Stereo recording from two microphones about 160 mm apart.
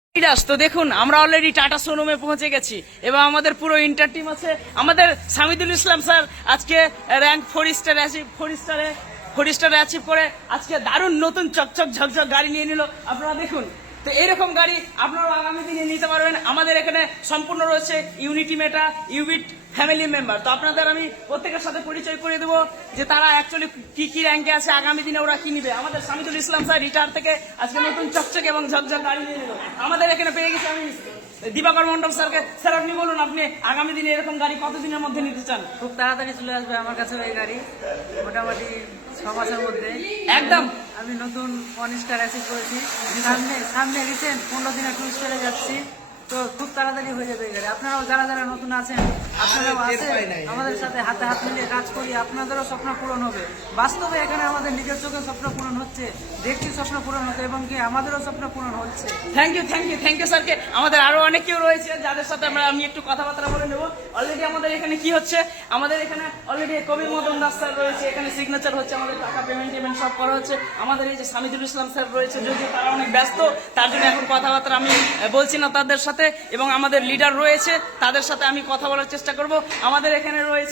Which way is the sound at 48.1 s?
10° left (ahead or behind).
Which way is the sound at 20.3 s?
15° right (ahead or behind).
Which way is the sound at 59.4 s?
5° right (ahead or behind).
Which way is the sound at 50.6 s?
10° left (ahead or behind).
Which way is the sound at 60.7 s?
Centre (ahead or behind).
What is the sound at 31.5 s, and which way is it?
A man's voice, 15° right (ahead or behind).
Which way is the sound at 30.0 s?
15° right (ahead or behind).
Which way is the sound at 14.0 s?
25° right (ahead or behind).